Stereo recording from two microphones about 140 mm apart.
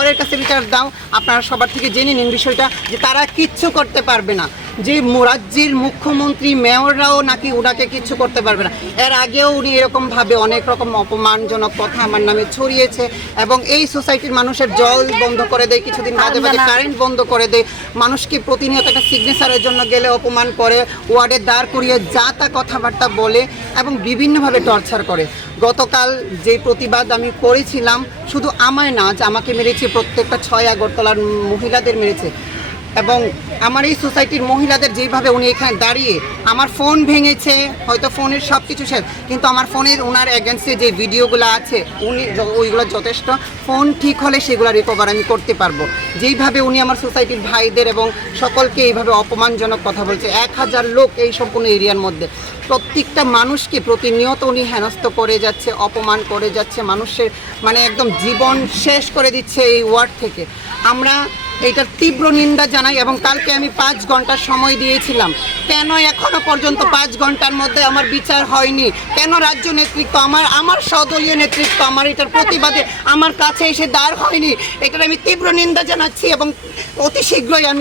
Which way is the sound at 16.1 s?
30° right (ahead or behind).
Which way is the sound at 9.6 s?
50° left (ahead or behind).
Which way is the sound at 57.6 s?
45° left (ahead or behind).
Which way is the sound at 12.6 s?
35° left (ahead or behind).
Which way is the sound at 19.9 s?
50° left (ahead or behind).